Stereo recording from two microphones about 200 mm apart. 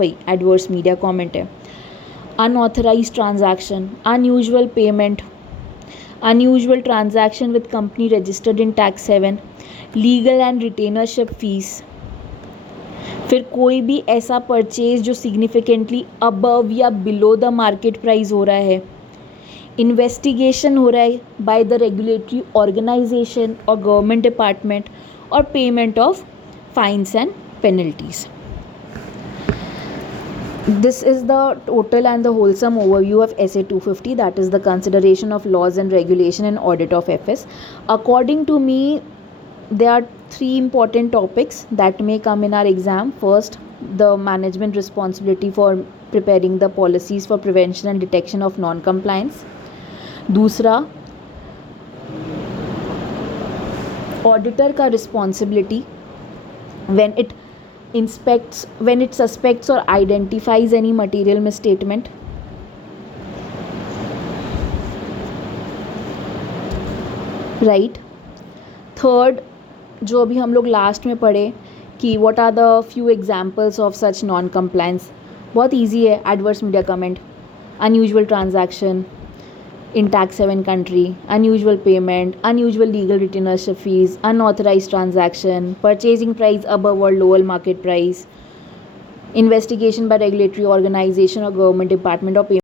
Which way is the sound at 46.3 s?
35° left (ahead or behind).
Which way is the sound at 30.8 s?
40° left (ahead or behind).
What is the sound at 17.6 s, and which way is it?
A woman's voice, 40° left (ahead or behind).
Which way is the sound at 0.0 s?
40° left (ahead or behind).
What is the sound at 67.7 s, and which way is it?
A woman's voice, 40° left (ahead or behind).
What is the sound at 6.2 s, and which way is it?
A woman's voice, 35° left (ahead or behind).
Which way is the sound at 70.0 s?
30° left (ahead or behind).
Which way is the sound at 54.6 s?
35° left (ahead or behind).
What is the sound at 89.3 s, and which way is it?
A woman's voice, 35° left (ahead or behind).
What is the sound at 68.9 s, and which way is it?
Speech, 30° left (ahead or behind).